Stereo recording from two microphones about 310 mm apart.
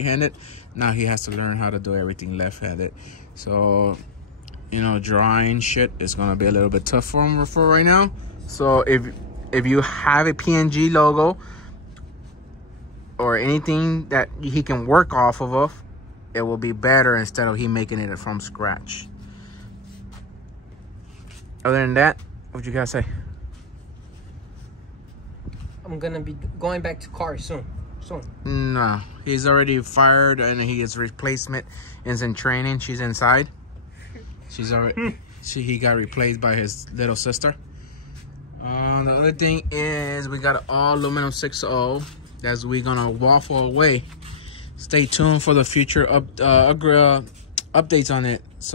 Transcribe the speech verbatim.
handed. Now he has to learn how to do everything left-handed. So, you know, drawing shit is gonna be a little bit tough for him for right now. So if if you have a P N G logo or anything that he can work off of, it will be better instead of he making it from scratch. Other than that, what you guys say? I'm gonna be going back to cars soon. Soon. No, he's already fired and he is replacement. Is in training. She's inside. She's already. she he got replaced by his little sister. Uh, the other thing is we got an all aluminum six oh that we're gonna waffle away. Stay tuned for the future up uh, uh updates on it. So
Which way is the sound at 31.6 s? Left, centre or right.
Left.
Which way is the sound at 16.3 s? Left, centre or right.
Centre.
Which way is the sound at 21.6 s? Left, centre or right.
Centre.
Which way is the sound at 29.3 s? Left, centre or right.
Left.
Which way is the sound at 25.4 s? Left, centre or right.
Centre.